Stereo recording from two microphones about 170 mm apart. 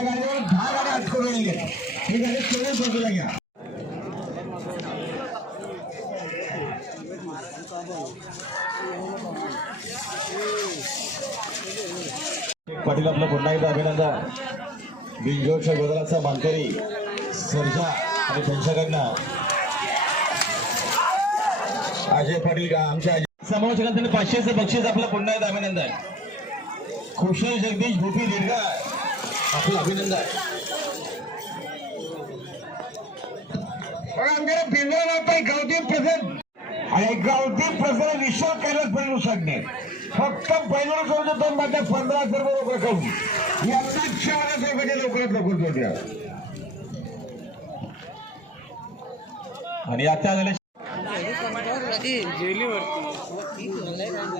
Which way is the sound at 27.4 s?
45° right (ahead or behind).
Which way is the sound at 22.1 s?
90° left.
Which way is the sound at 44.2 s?
90° left.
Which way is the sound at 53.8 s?
60° left (ahead or behind).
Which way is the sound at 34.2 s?
75° left (ahead or behind).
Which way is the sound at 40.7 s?
40° right (ahead or behind).